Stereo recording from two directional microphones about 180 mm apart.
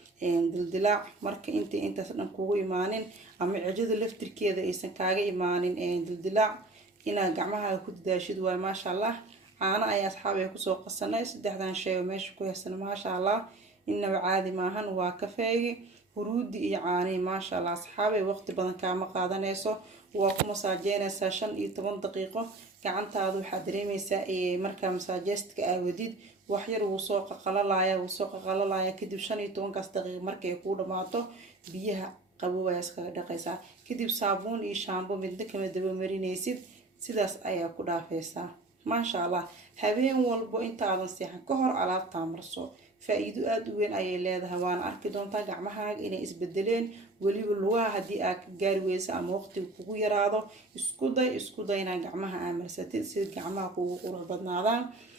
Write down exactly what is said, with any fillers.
dildilaac marka inta intaas dhan kugu imaanin ama cijada laftirkeeda aysan kaaga imaanin dildilaac ina gacmaha ku dadaashid waa ma sha Allah caana ay asxaabay ku soo qasanay saddexdan shay oo meesha ku haysan ma sha Allah inaba caadi maahan waa kafeey huruudi iyo caani ma sha Allah asxaabay waqti badan kaama qaadanayso waa ku masaajeynaysaa shan iyo toban daqiiqo gacantaadu waxa dareemaysaa ee marka masaajeestka ay wadid wax yar uu soo qaqalalaya uu soo qaqalalaya kadib shan iyo toban daqiiqo markay ku dhamaato biyaha qabowga iska dhaqaysaa kadib saabuun iyo shaambo mid kama daba marinaysid sidaas ayaa ku dhaafaysaa ma sha Allah habeen walbo intaadan seexan ka hor alaabta marso faa'iido aad u weyn ayay leedahay waan arki doontaa gacmahaaga inay isbedeleen waliba lugaha hadii aad gaari weyso ama waqti kugu yaraado isku day isku day inaad gacmaha amarsatid si gacmaha kugu qurux badnaadaan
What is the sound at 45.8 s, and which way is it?
Speech, 40° right (ahead or behind).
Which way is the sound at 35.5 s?
40° right (ahead or behind).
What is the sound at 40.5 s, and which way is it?
Speech, 40° right (ahead or behind).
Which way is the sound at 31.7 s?
40° right (ahead or behind).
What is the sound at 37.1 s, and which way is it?
Speech, 40° right (ahead or behind).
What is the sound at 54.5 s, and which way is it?
Speech, 45° right (ahead or behind).